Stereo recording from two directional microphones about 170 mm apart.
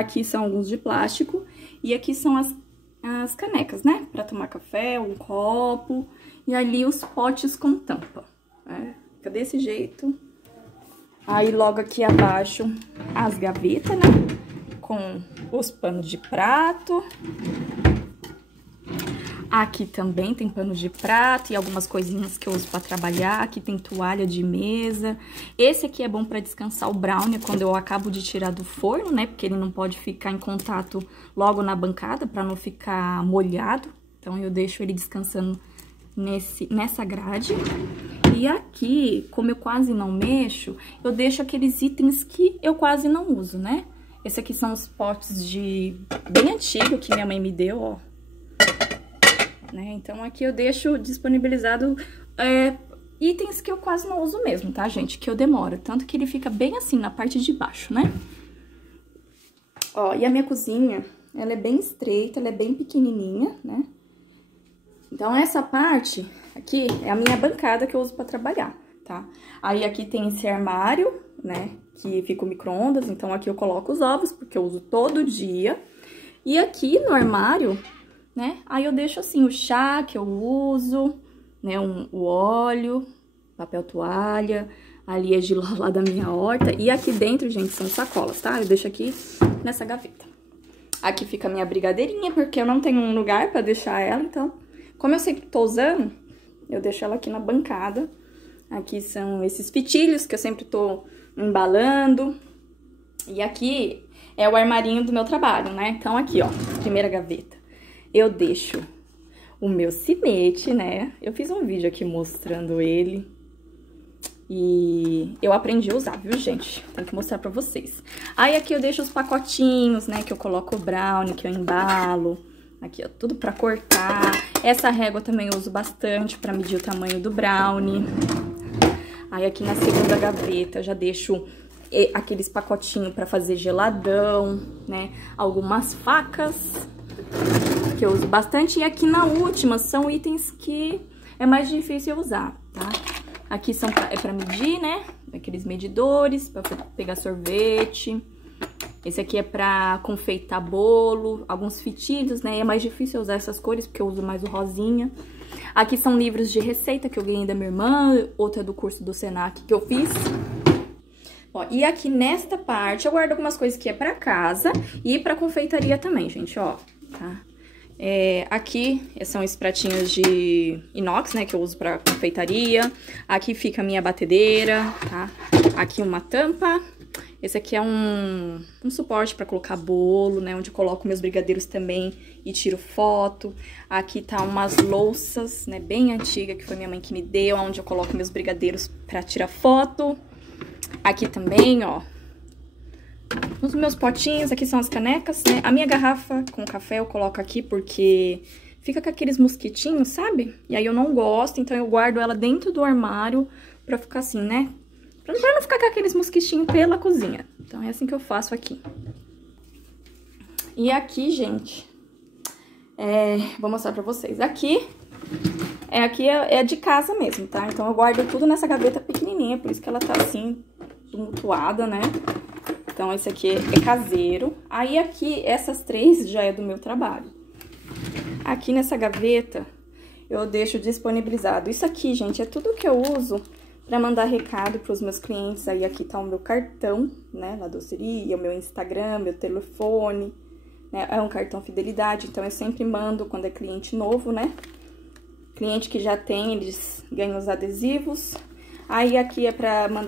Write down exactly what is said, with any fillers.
Aqui são alguns de plástico e aqui são as, as canecas, né? Pra tomar café, um copo e ali os potes com tampa, né? Fica desse jeito. Aí logo aqui abaixo as gavetas, né? Com os panos de prato. Aqui também tem panos de prato e algumas coisinhas que eu uso pra trabalhar. Aqui tem toalha de mesa. Esse aqui é bom pra descansar o brownie quando eu acabo de tirar do forno, né? Porque ele não pode ficar em contato logo na bancada pra não ficar molhado. Então, eu deixo ele descansando nesse, nessa grade. E aqui, como eu quase não mexo, eu deixo aqueles itens que eu quase não uso, né? Esse aqui são os potes de bem antigo que minha mãe me deu, ó. Né? Então, aqui eu deixo disponibilizado é, itens que eu quase não uso mesmo, tá, gente? Que eu demoro. Tanto que ele fica bem assim, na parte de baixo, né? Ó, e a minha cozinha, ela é bem estreita, ela é bem pequenininha, né? Então, essa parte aqui é a minha bancada que eu uso pra trabalhar, tá? Aí, aqui tem esse armário, né? Que fica o micro-ondas. Então, aqui eu coloco os ovos, porque eu uso todo dia. E aqui no armário... né? Aí eu deixo assim o chá que eu uso, né? Um, o óleo, papel toalha, ali é giló lá da minha horta. E aqui dentro, gente, são sacolas, tá? Eu deixo aqui nessa gaveta. Aqui fica a minha brigadeirinha, porque eu não tenho um lugar pra deixar ela, então... Como eu sempre tô usando, eu deixo ela aqui na bancada. Aqui são esses fitilhos que eu sempre tô embalando. E aqui é o armarinho do meu trabalho, né? Então aqui, ó, primeira gaveta. Eu deixo o meu cinete, né? Eu fiz um vídeo aqui mostrando ele. E eu aprendi a usar, viu, gente? Tem que mostrar pra vocês. Aí aqui eu deixo os pacotinhos, né? Que eu coloco o brownie, que eu embalo. Aqui, ó, tudo pra cortar. Essa régua também eu uso bastante pra medir o tamanho do brownie. Aí aqui na segunda gaveta eu já deixo... aqueles pacotinhos pra fazer geladão, né? Algumas facas... que eu uso bastante. E aqui na última são itens que é mais difícil eu usar, tá? Aqui são pra, é pra medir, né? Aqueles medidores pra pegar sorvete. Esse aqui é pra confeitar bolo, alguns fitilhos, né? E é mais difícil eu usar essas cores porque eu uso mais o rosinha. Aqui são livros de receita que eu ganhei da minha irmã, outra do curso do Senac que eu fiz. Ó, e aqui nesta parte eu guardo algumas coisas que é pra casa e pra confeitaria também, gente, ó, tá? É, aqui são esses pratinhos de inox, né, que eu uso pra confeitaria. Aqui fica a minha batedeira, tá? Aqui uma tampa. Esse aqui é um, um suporte pra colocar bolo, né, onde eu coloco meus brigadeiros também e tiro foto. Aqui tá umas louças, né, bem antiga, que foi minha mãe que me deu, onde eu coloco meus brigadeiros pra tirar foto. Aqui também, ó, os meus potinhos, aqui são as canecas, né? A minha garrafa com café eu coloco aqui porque fica com aqueles mosquitinhos, sabe? E aí eu não gosto, então eu guardo ela dentro do armário pra ficar assim, né? Pra não ficar com aqueles mosquitinhos pela cozinha. Então é assim que eu faço aqui. E aqui, gente, é, vou mostrar pra vocês. Aqui, é, aqui é, é de casa mesmo, tá? Então eu guardo tudo nessa gaveta pequenininha, por isso que ela tá assim, tumultuada, né? Então, esse aqui é caseiro. Aí, aqui, essas três já é do meu trabalho. Aqui nessa gaveta, eu deixo disponibilizado. Isso aqui, gente, é tudo que eu uso pra mandar recado pros meus clientes. Aí, aqui tá o meu cartão, né, da doceria, o meu Instagram, meu telefone, né, é um cartão fidelidade. Então, eu sempre mando quando é cliente novo, né. Cliente que já tem, eles ganham os adesivos. Aí, aqui é pra mandar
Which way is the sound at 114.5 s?
10° left (ahead or behind).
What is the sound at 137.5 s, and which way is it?
Speech, 15° left (ahead or behind).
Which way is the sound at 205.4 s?
10° left (ahead or behind).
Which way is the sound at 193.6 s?
5° left (ahead or behind).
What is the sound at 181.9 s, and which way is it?
A woman's voice, 10° left (ahead or behind).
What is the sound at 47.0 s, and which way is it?
A woman's voice, centre (ahead or behind).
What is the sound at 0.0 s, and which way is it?
Speech, 10° left (ahead or behind).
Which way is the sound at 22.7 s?
5° left (ahead or behind).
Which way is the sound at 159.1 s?
15° left (ahead or behind).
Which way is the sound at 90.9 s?
Centre (ahead or behind).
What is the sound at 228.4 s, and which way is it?
A woman's voice, centre (ahead or behind).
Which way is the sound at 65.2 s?
20° left (ahead or behind).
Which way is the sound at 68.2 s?
15° left (ahead or behind).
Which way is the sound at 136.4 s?
10° left (ahead or behind).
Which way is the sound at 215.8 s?
10° left (ahead or behind).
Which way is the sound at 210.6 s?
Centre (ahead or behind).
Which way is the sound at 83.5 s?
10° left (ahead or behind).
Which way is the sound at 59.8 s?
10° left (ahead or behind).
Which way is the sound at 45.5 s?
10° left (ahead or behind).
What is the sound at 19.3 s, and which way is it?
Speech, 10° left (ahead or behind).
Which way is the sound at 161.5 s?
15° left (ahead or behind).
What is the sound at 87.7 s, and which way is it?
Speech, centre (ahead or behind).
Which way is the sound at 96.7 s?
15° left (ahead or behind).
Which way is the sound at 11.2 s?
20° left (ahead or behind).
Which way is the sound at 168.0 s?
Centre (ahead or behind).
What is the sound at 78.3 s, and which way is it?
Speech, 5° right (ahead or behind).